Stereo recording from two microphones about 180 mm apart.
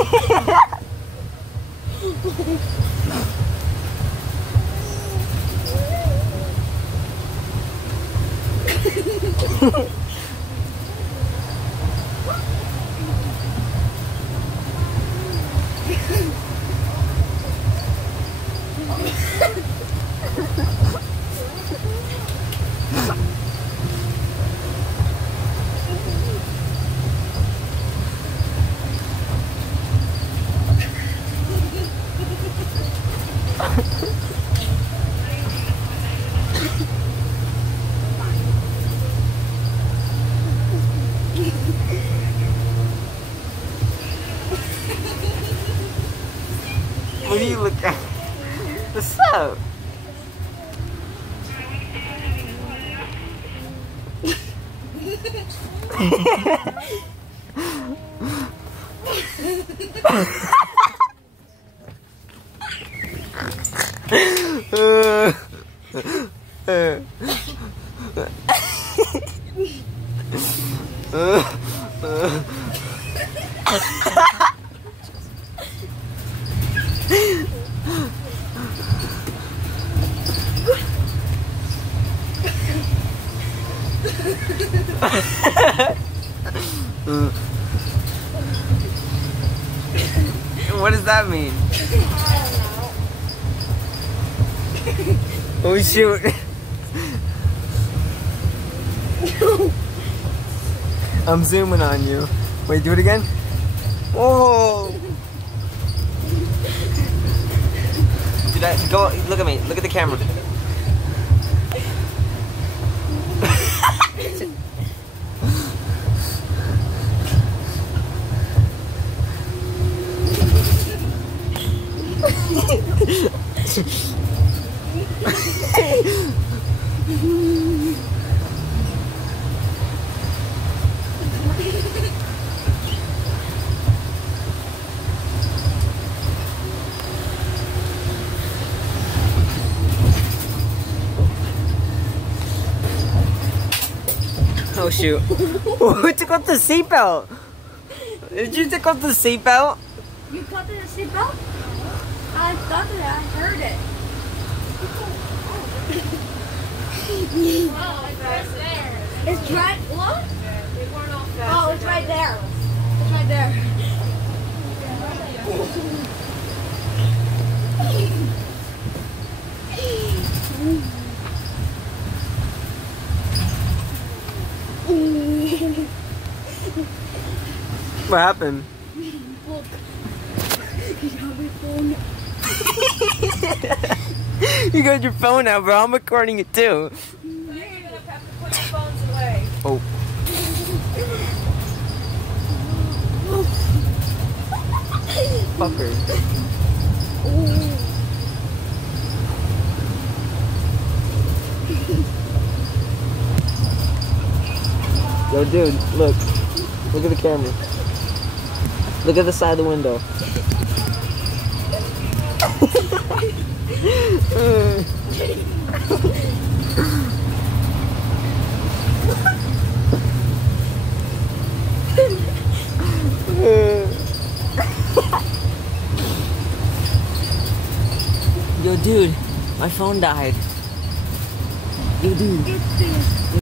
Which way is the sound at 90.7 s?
5° right (ahead or behind).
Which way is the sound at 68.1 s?
25° left (ahead or behind).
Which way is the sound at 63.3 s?
10° left (ahead or behind).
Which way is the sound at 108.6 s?
5° right (ahead or behind).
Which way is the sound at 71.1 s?
Centre (ahead or behind).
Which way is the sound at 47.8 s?
Centre (ahead or behind).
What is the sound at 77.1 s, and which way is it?
Bird, 15° left (ahead or behind).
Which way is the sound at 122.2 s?
25° left (ahead or behind).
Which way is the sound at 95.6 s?
15° left (ahead or behind).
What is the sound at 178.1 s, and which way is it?
Speech, 15° left (ahead or behind).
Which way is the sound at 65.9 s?
15° left (ahead or behind).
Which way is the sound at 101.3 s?
20° left (ahead or behind).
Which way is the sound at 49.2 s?
Centre (ahead or behind).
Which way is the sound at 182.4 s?
5° left (ahead or behind).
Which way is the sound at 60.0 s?
Centre (ahead or behind).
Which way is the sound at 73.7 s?
Centre (ahead or behind).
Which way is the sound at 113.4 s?
Centre (ahead or behind).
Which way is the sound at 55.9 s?
Centre (ahead or behind).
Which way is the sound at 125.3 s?
20° left (ahead or behind).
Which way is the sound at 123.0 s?
40° left (ahead or behind).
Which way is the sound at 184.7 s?
25° left (ahead or behind).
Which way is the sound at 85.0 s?
Centre (ahead or behind).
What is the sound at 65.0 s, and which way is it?
Livestock, 5° left (ahead or behind).